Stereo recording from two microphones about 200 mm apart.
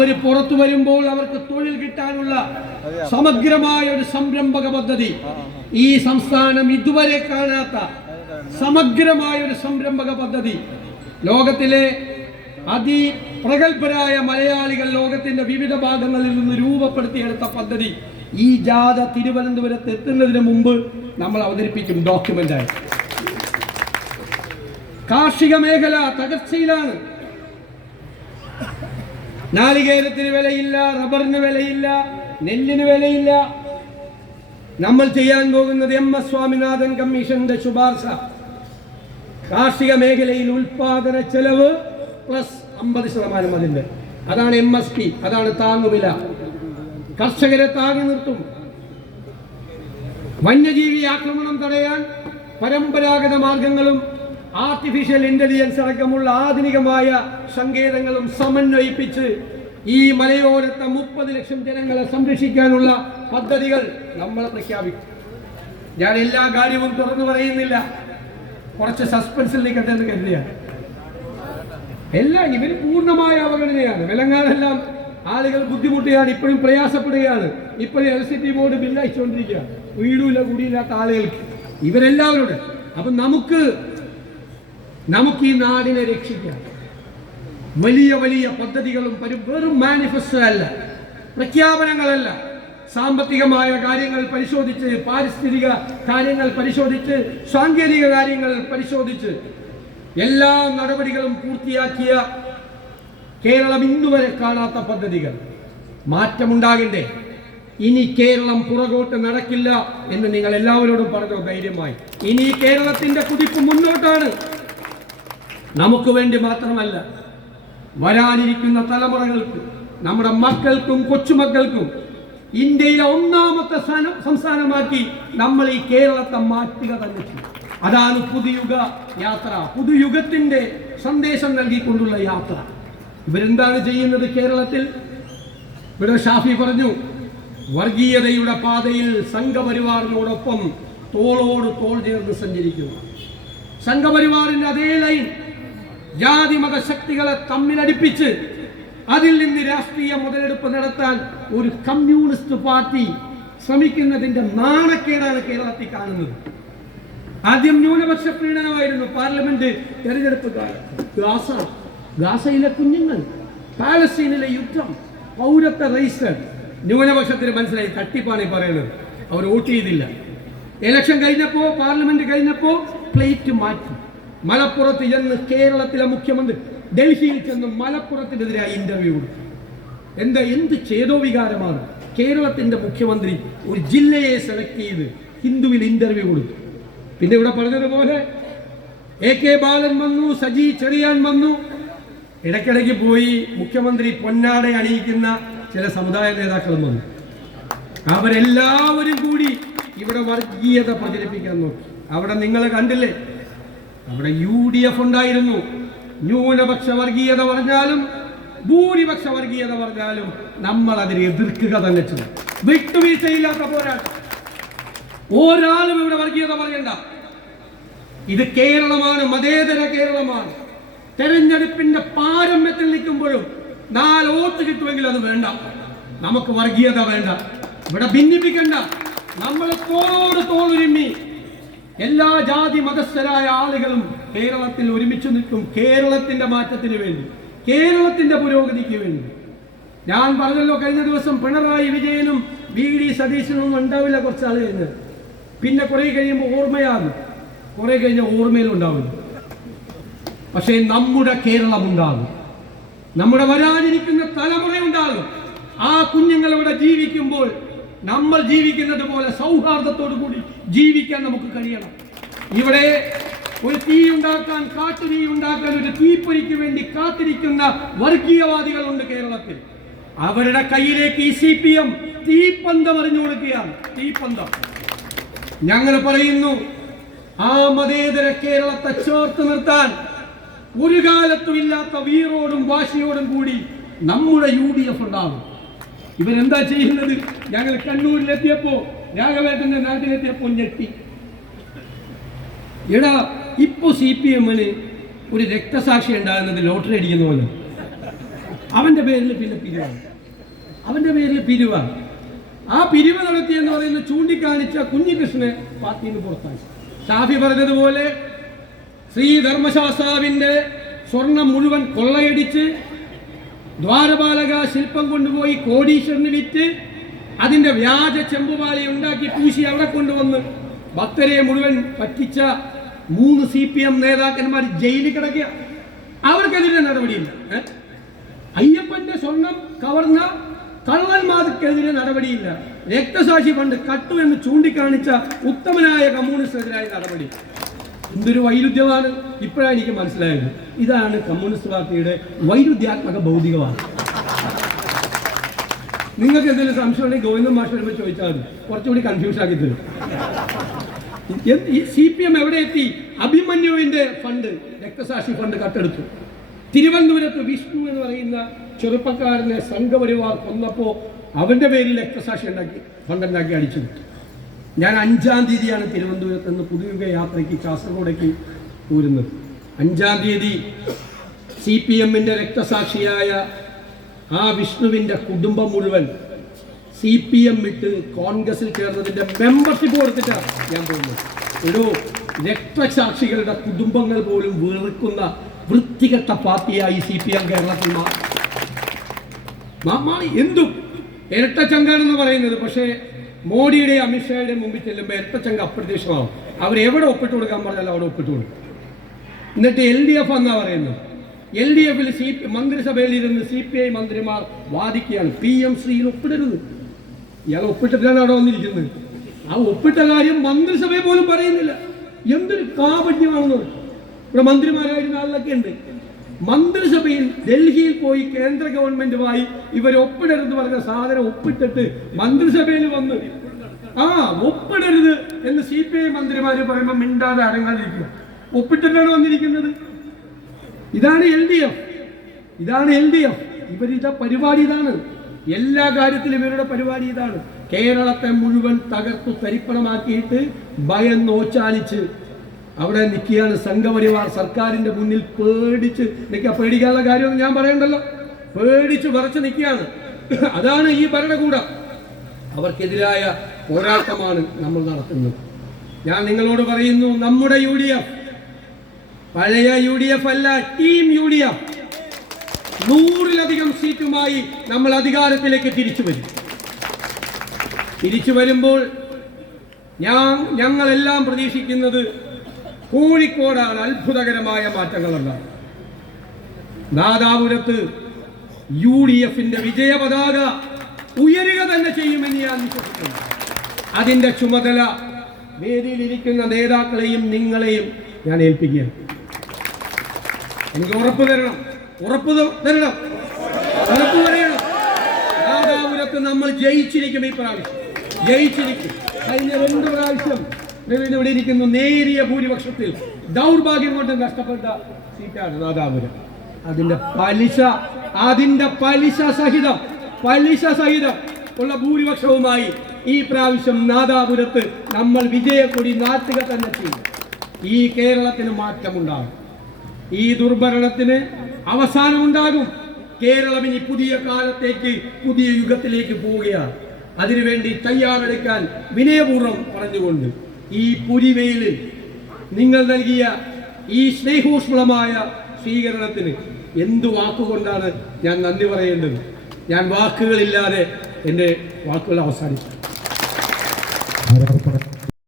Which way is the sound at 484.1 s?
65° left (ahead or behind).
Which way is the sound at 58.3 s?
65° left (ahead or behind).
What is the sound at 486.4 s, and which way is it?
A man's voice, 60° left (ahead or behind).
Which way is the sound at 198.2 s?
65° left (ahead or behind).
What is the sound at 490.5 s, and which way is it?
A man's voice, 55° left (ahead or behind).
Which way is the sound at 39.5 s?
60° left (ahead or behind).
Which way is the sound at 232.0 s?
65° left (ahead or behind).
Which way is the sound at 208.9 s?
60° left (ahead or behind).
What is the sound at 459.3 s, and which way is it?
A man's voice, 65° left (ahead or behind).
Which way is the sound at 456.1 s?
65° left (ahead or behind).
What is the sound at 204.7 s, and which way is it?
A man's voice, 65° left (ahead or behind).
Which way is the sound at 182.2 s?
60° left (ahead or behind).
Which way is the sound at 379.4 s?
70° left (ahead or behind).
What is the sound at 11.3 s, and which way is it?
A man's voice, 55° left (ahead or behind).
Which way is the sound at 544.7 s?
45° left (ahead or behind).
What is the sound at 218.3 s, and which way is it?
A man's voice, 65° left (ahead or behind).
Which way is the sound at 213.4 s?
50° left (ahead or behind).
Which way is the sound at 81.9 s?
65° left (ahead or behind).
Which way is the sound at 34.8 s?
65° left (ahead or behind).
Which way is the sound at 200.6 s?
60° left (ahead or behind).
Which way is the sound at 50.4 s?
65° left (ahead or behind).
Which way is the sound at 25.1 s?
55° left (ahead or behind).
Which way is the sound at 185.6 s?
60° left (ahead or behind).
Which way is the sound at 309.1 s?
65° left (ahead or behind).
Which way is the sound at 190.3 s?
60° left (ahead or behind).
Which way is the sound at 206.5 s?
65° left (ahead or behind).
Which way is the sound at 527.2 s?
65° left (ahead or behind).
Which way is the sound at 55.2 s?
65° left (ahead or behind).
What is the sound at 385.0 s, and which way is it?
A man's voice, 60° left (ahead or behind).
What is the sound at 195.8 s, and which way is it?
A man's voice, 65° left (ahead or behind).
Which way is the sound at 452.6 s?
65° left (ahead or behind).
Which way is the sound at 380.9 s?
20° left (ahead or behind).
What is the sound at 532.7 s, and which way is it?
A man's voice, 60° left (ahead or behind).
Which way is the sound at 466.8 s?
50° right (ahead or behind).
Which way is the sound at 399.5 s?
60° left (ahead or behind).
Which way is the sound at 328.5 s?
60° left (ahead or behind).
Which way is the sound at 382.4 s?
65° left (ahead or behind).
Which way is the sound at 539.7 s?
60° left (ahead or behind).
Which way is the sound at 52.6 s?
65° left (ahead or behind).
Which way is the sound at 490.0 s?
50° left (ahead or behind).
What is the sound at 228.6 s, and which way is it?
Applause, 45° left (ahead or behind).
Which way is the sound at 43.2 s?
55° left (ahead or behind).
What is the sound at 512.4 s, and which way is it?
A man's voice, 60° left (ahead or behind).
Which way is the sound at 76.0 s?
65° left (ahead or behind).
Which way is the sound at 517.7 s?
65° left (ahead or behind).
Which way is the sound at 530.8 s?
65° left (ahead or behind).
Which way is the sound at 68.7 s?
65° left (ahead or behind).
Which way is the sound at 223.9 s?
65° left (ahead or behind).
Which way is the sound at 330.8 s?
65° left (ahead or behind).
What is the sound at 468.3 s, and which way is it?
A man's voice, 65° left (ahead or behind).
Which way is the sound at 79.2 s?
55° left (ahead or behind).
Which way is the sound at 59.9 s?
65° left (ahead or behind).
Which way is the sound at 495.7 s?
60° left (ahead or behind).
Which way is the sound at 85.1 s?
65° left (ahead or behind).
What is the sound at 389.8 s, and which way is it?
A man's voice, 65° left (ahead or behind).